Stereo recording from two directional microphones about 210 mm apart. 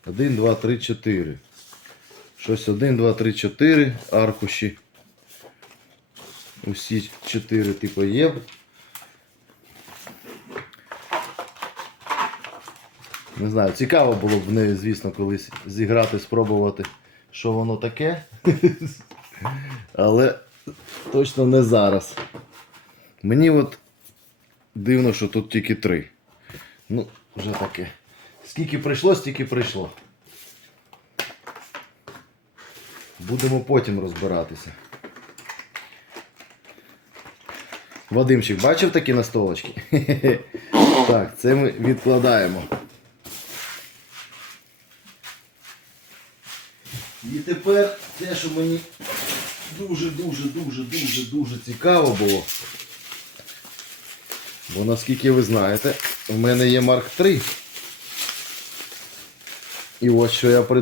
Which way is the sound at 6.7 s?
55° left (ahead or behind).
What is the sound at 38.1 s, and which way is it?
Speech, 55° left (ahead or behind).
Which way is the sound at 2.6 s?
55° left (ahead or behind).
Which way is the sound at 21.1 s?
30° left (ahead or behind).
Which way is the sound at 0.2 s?
55° left (ahead or behind).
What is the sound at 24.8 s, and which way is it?
Speech, 45° left (ahead or behind).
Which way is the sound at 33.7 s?
50° left (ahead or behind).